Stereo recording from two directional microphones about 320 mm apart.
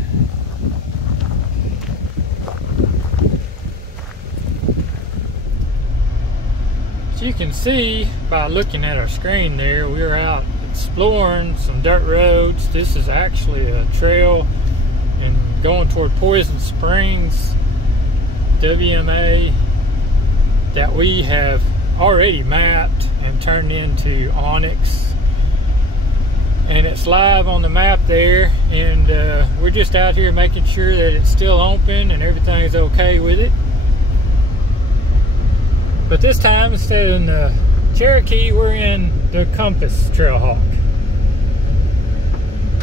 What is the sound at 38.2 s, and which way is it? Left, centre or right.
Speech, centre.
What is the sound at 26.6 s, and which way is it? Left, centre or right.
Speech, centre.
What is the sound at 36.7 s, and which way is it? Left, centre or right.
Speech, centre.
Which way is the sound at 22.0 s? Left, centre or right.
Centre.